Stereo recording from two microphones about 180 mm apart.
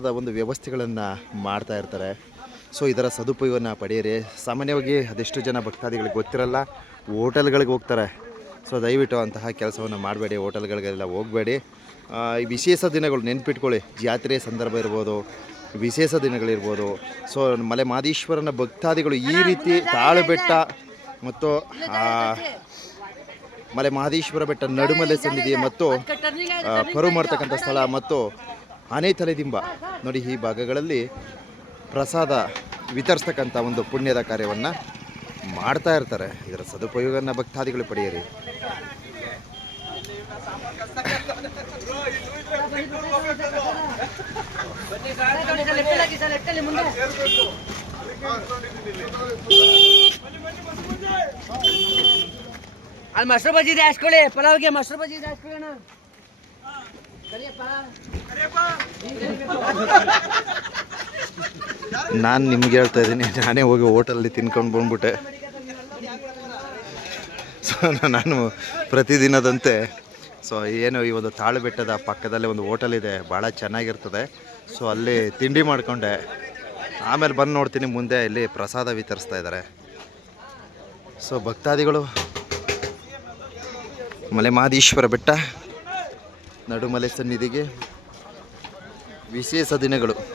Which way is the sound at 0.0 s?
5° right (ahead or behind).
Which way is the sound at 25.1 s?
20° left (ahead or behind).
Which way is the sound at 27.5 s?
25° left (ahead or behind).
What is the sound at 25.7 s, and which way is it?
Speech, centre (ahead or behind).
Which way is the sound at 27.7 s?
Centre (ahead or behind).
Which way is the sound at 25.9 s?
25° left (ahead or behind).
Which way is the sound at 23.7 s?
Centre (ahead or behind).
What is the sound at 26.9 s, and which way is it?
Speech, centre (ahead or behind).